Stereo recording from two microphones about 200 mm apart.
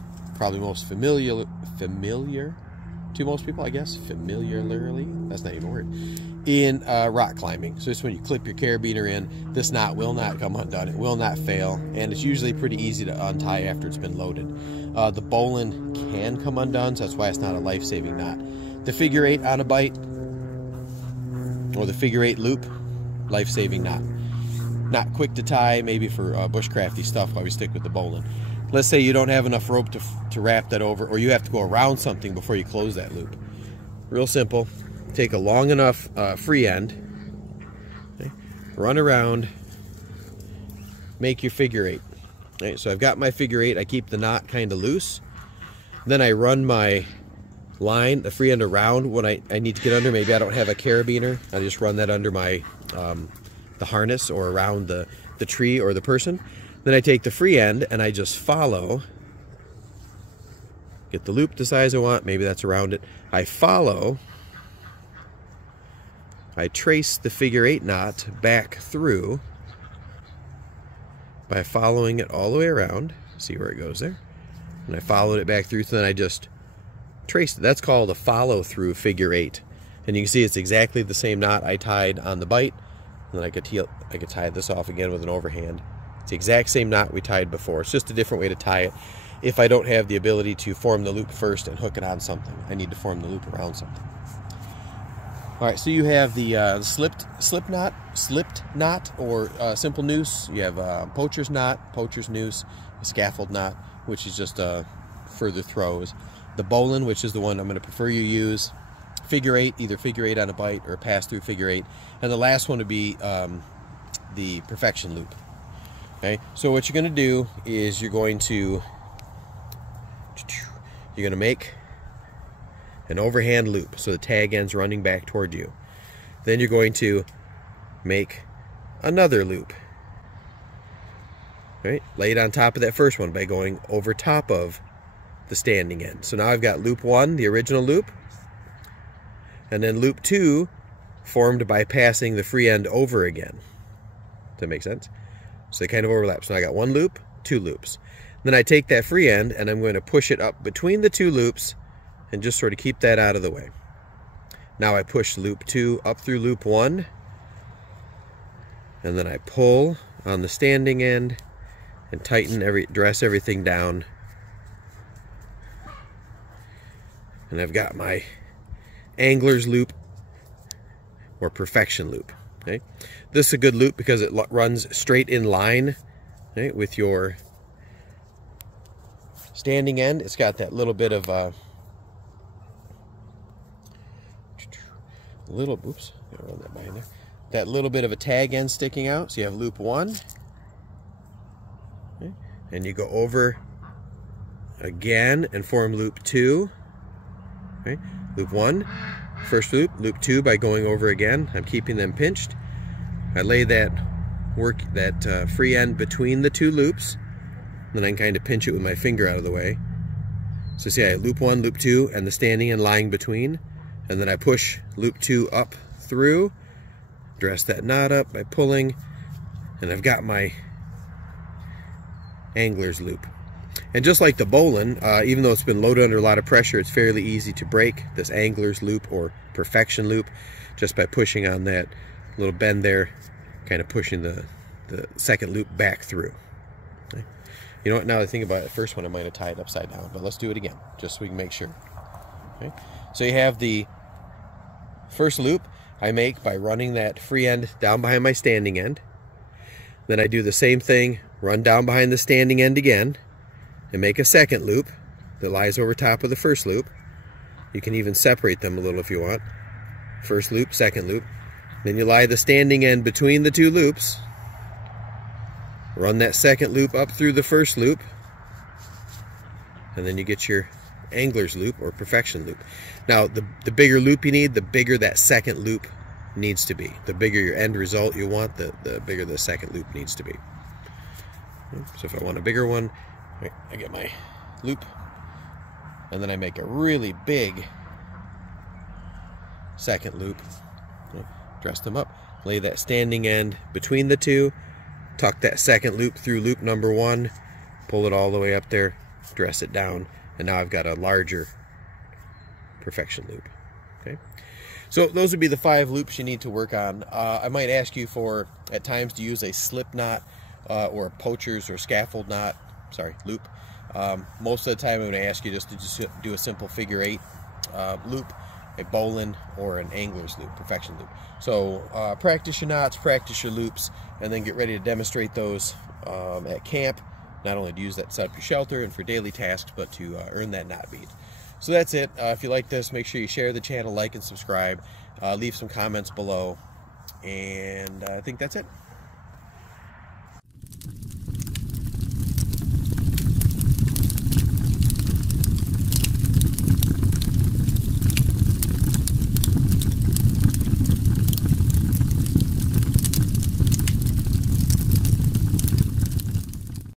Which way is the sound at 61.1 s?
40° right (ahead or behind).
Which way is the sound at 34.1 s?
40° right (ahead or behind).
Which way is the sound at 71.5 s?
45° right (ahead or behind).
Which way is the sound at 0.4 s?
20° right (ahead or behind).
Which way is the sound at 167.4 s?
55° right (ahead or behind).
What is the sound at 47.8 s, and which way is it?
Speech, 30° right (ahead or behind).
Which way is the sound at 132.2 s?
45° right (ahead or behind).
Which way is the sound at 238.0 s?
45° right (ahead or behind).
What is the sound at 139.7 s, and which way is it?
Speech, 50° right (ahead or behind).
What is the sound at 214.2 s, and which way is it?
Speech, 55° right (ahead or behind).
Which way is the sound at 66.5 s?
45° right (ahead or behind).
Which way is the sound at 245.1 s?
30° right (ahead or behind).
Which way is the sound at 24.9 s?
30° right (ahead or behind).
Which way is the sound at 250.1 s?
50° right (ahead or behind).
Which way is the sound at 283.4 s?
35° right (ahead or behind).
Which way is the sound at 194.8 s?
55° right (ahead or behind).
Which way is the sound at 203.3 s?
55° right (ahead or behind).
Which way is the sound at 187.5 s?
25° right (ahead or behind).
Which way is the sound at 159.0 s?
50° right (ahead or behind).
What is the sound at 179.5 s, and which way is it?
Speech, 25° right (ahead or behind).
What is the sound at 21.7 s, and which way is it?
Speech, 30° right (ahead or behind).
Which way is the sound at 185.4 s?
25° right (ahead or behind).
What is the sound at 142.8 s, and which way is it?
Speech, 50° right (ahead or behind).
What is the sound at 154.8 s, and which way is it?
Speech, 45° right (ahead or behind).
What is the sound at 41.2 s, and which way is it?
Speech, 40° right (ahead or behind).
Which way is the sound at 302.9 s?
55° right (ahead or behind).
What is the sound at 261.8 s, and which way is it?
Speech, 50° right (ahead or behind).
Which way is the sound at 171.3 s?
60° right (ahead or behind).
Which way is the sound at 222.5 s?
60° right (ahead or behind).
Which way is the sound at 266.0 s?
60° right (ahead or behind).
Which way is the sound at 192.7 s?
45° right (ahead or behind).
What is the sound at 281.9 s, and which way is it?
Speech, 75° right (ahead or behind).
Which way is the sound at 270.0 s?
60° right (ahead or behind).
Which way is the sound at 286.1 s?
30° right (ahead or behind).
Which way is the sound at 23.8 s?
30° right (ahead or behind).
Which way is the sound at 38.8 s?
40° right (ahead or behind).